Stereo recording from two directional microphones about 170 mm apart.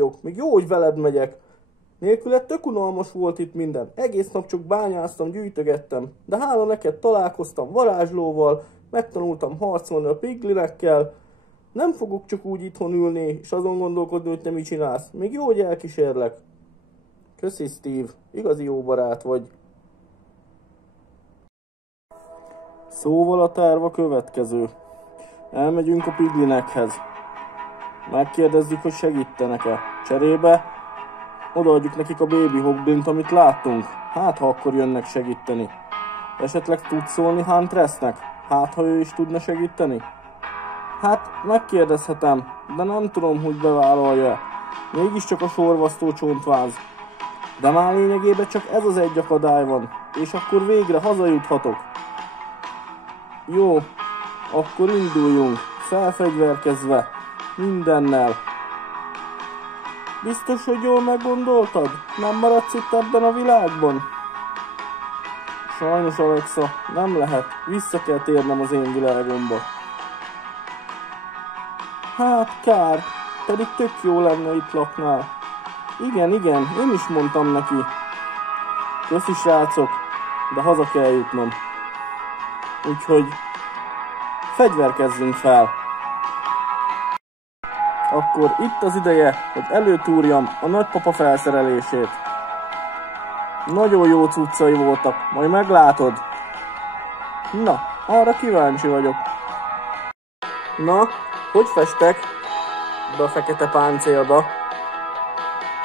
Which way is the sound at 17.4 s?
25° left (ahead or behind).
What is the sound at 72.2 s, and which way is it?
Speech, 25° left (ahead or behind).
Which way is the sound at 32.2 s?
15° left (ahead or behind).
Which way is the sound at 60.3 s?
25° left (ahead or behind).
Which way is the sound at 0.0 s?
25° left (ahead or behind).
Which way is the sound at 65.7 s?
20° left (ahead or behind).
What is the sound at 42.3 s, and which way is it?
Speech, 30° left (ahead or behind).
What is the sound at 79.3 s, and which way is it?
Speech, 25° left (ahead or behind).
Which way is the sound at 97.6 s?
10° right (ahead or behind).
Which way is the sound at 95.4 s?
15° left (ahead or behind).